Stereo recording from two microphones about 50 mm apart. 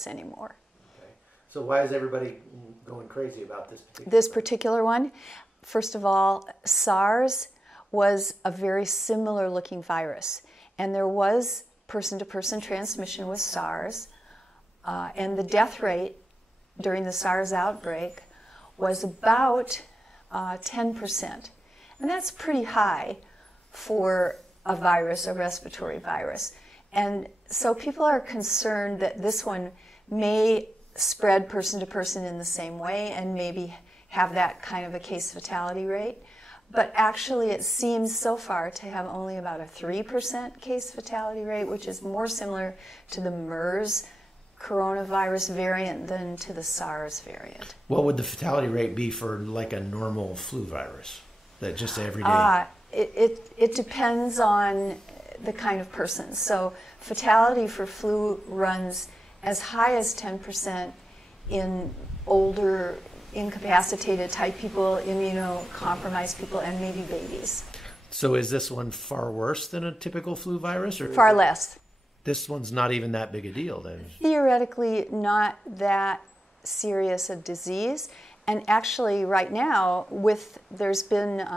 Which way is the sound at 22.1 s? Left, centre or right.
Centre.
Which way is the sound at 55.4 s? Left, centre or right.
Centre.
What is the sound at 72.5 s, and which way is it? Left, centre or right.
Speech, centre.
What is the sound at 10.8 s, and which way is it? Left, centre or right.
A woman's voice, centre.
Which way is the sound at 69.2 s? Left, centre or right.
Centre.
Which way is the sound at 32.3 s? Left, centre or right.
Centre.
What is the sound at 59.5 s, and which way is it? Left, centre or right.
A woman's voice, centre.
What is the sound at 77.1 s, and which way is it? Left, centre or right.
A woman's voice, centre.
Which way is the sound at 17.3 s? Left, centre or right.
Centre.